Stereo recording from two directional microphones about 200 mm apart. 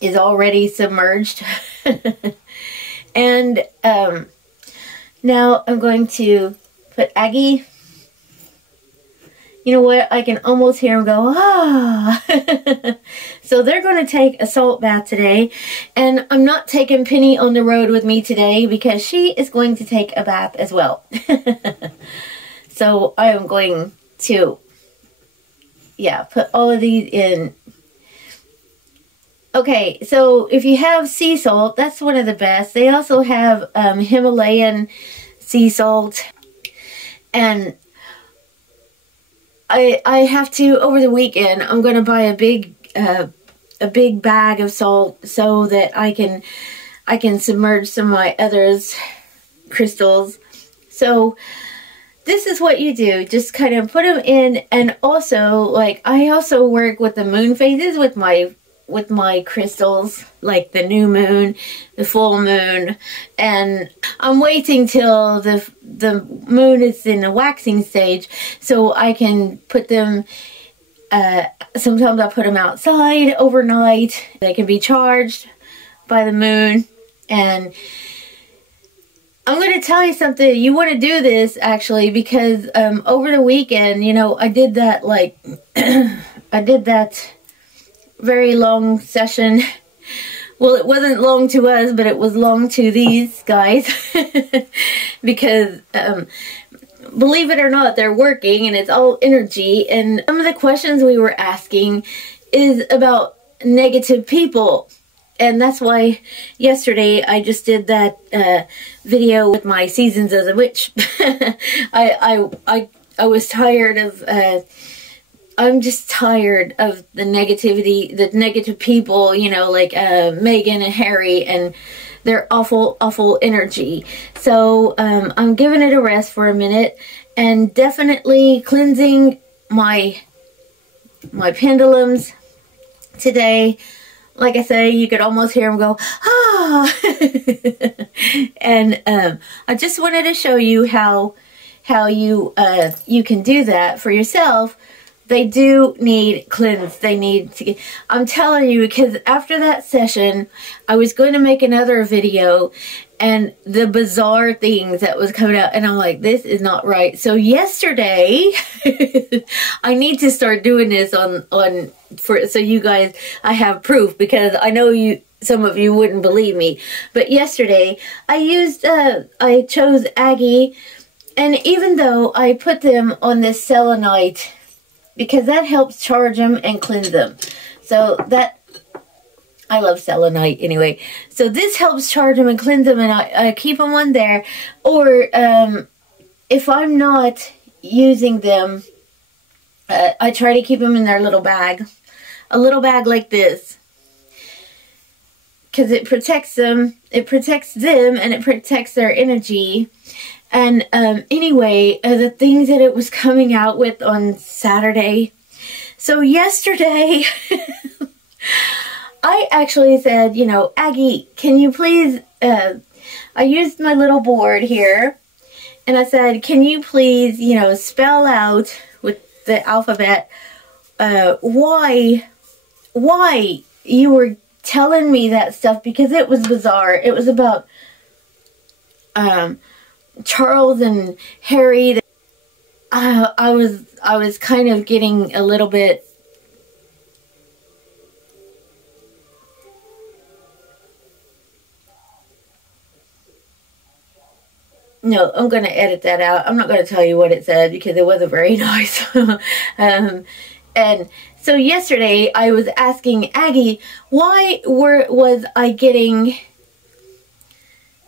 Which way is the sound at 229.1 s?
45° right (ahead or behind).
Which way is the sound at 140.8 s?
45° right (ahead or behind).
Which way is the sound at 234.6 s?
45° right (ahead or behind).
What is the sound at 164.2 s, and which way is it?
A woman's voice, 45° right (ahead or behind).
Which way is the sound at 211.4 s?
45° right (ahead or behind).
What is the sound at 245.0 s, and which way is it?
Speech, 45° right (ahead or behind).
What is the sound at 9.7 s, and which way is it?
Speech, 40° right (ahead or behind).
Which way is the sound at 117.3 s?
45° right (ahead or behind).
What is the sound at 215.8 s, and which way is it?
Speech, 45° right (ahead or behind).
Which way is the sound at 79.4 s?
45° right (ahead or behind).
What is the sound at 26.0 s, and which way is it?
Speech, 40° right (ahead or behind).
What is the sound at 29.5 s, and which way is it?
A woman's voice, 40° right (ahead or behind).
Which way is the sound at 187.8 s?
35° right (ahead or behind).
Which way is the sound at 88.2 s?
45° right (ahead or behind).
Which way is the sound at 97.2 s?
45° right (ahead or behind).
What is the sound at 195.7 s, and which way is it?
Speech, 45° right (ahead or behind).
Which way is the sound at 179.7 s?
40° right (ahead or behind).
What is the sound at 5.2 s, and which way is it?
Speech, 35° right (ahead or behind).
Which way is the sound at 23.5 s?
40° right (ahead or behind).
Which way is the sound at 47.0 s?
45° right (ahead or behind).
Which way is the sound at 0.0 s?
45° right (ahead or behind).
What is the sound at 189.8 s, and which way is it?
Speech, 35° right (ahead or behind).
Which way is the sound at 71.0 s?
45° right (ahead or behind).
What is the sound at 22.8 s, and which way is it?
Speech, 40° right (ahead or behind).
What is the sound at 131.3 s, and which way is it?
Speech, 45° right (ahead or behind).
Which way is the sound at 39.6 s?
45° right (ahead or behind).